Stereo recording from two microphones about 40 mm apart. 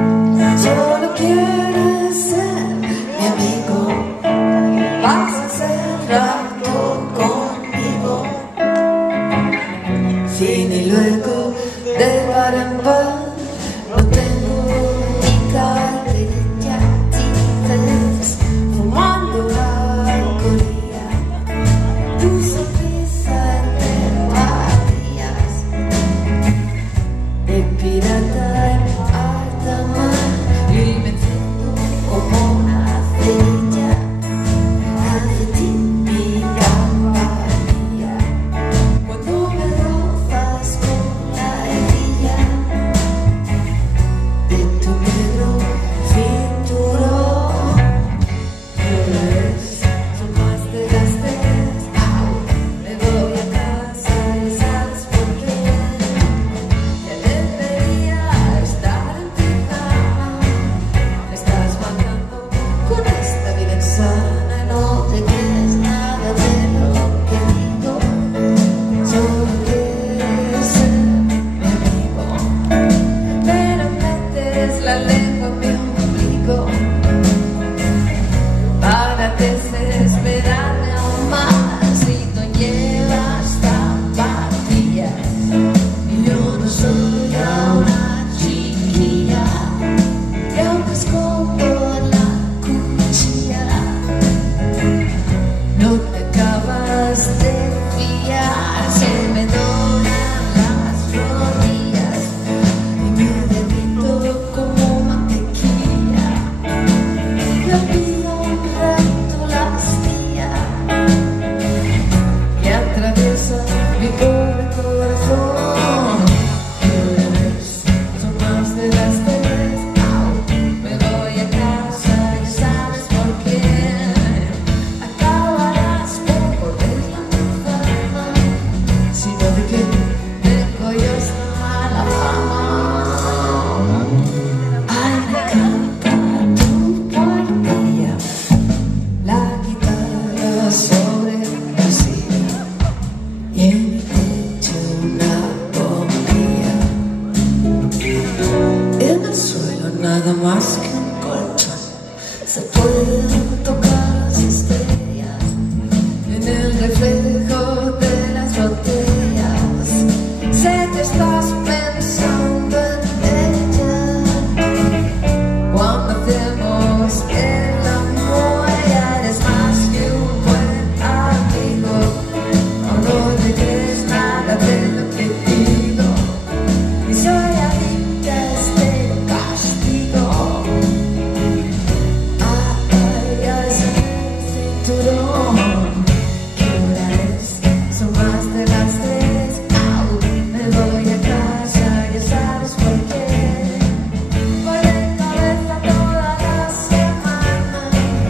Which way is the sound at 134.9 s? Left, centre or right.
Centre.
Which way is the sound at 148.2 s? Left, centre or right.
Centre.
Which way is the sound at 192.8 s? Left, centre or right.
Centre.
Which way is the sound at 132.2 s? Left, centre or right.
Centre.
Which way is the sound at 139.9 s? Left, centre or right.
Left.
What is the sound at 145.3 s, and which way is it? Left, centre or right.
Music, left.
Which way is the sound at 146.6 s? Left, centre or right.
Centre.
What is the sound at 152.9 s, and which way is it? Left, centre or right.
Music, left.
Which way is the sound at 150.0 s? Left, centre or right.
Left.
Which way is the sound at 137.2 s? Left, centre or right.
Left.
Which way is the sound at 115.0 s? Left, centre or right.
Left.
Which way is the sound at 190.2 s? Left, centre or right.
Centre.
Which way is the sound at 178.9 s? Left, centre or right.
Left.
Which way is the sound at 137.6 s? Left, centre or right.
Left.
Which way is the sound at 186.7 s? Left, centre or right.
Centre.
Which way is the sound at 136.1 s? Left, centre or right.
Centre.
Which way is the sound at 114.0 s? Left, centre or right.
Centre.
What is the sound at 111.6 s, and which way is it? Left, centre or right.
Music, centre.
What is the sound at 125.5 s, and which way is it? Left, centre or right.
Music, centre.